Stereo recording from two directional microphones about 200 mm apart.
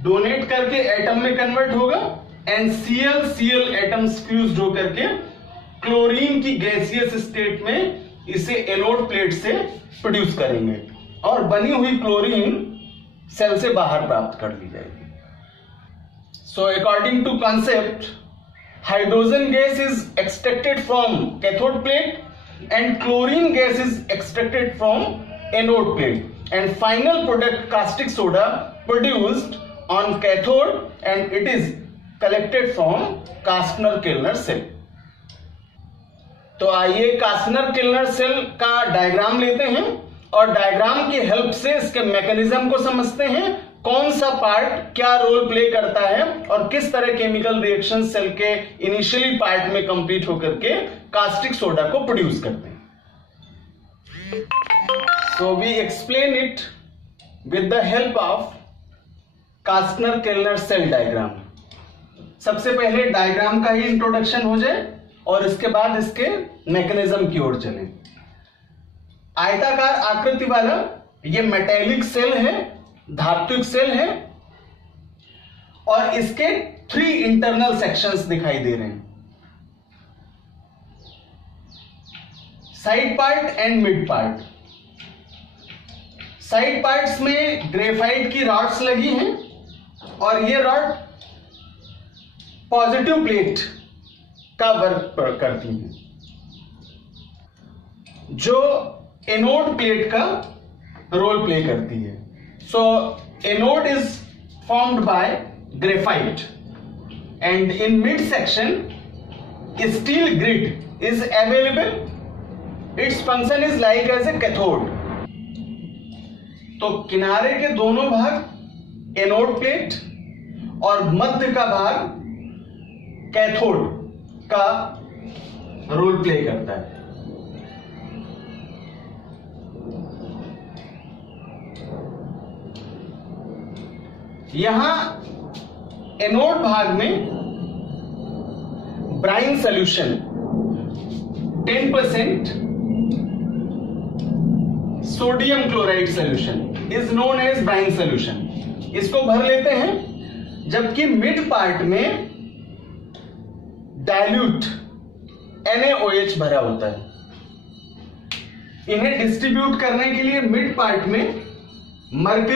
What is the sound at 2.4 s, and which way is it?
A man's voice, 5° left (ahead or behind).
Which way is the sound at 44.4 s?
10° left (ahead or behind).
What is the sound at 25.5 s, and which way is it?
A man's voice, centre (ahead or behind).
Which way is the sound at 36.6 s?
10° left (ahead or behind).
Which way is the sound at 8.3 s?
Centre (ahead or behind).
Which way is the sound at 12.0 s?
10° left (ahead or behind).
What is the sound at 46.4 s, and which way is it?
A man's voice, 10° left (ahead or behind).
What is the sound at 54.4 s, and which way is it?
Music, 40° left (ahead or behind).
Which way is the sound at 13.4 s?
10° left (ahead or behind).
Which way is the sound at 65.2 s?
15° left (ahead or behind).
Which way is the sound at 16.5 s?
10° left (ahead or behind).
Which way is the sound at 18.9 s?
10° left (ahead or behind).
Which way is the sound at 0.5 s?
10° left (ahead or behind).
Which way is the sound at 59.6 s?
15° left (ahead or behind).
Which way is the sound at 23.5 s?
15° left (ahead or behind).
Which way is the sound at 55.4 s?
15° left (ahead or behind).